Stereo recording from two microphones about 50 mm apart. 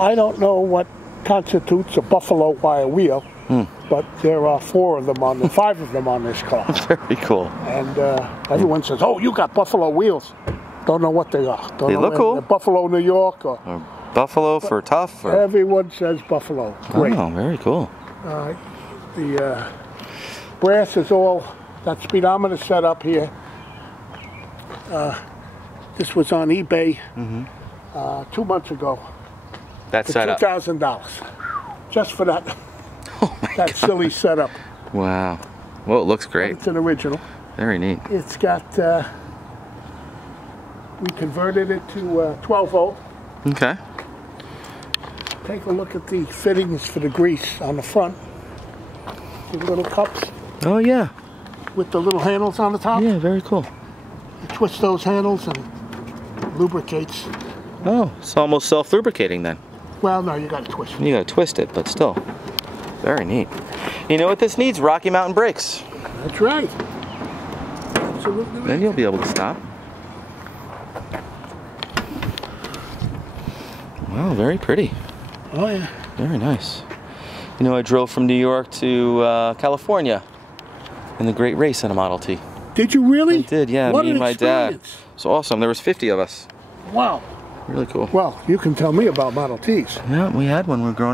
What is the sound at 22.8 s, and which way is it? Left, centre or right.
Speech, left.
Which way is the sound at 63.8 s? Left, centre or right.
Centre.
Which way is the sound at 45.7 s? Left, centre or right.
Left.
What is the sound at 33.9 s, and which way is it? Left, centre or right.
Speech, left.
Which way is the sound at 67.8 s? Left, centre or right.
Right.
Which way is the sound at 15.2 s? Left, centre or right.
Left.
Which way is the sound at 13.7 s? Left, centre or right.
Centre.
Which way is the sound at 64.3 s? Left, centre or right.
Centre.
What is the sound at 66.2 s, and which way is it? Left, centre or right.
Speech, right.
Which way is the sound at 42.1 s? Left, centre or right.
Left.